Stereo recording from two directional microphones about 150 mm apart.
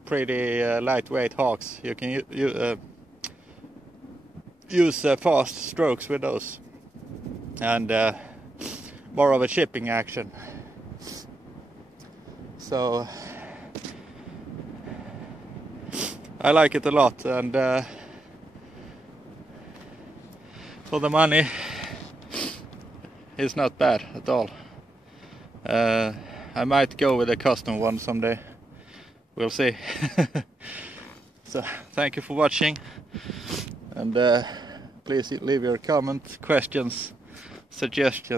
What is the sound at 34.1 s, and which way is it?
Speech, 30° right (ahead or behind).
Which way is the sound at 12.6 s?
25° right (ahead or behind).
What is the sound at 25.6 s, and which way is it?
Speech, centre (ahead or behind).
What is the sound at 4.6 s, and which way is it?
Speech, 5° right (ahead or behind).